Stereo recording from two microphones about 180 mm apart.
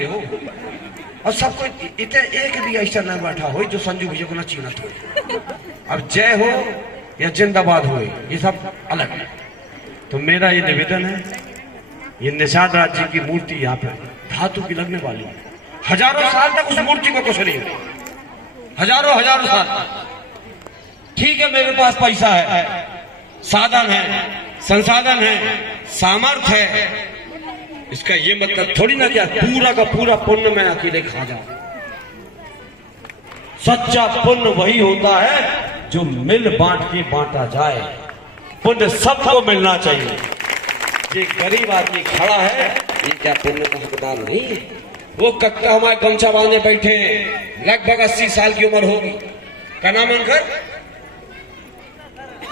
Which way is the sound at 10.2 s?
65° right (ahead or behind).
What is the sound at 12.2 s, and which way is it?
A man's voice, 60° right (ahead or behind).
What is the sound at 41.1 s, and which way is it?
A man's voice, 15° left (ahead or behind).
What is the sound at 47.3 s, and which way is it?
A man's voice, 60° right (ahead or behind).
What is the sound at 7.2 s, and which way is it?
A man's voice, 55° right (ahead or behind).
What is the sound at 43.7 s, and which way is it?
A man's voice, 20° right (ahead or behind).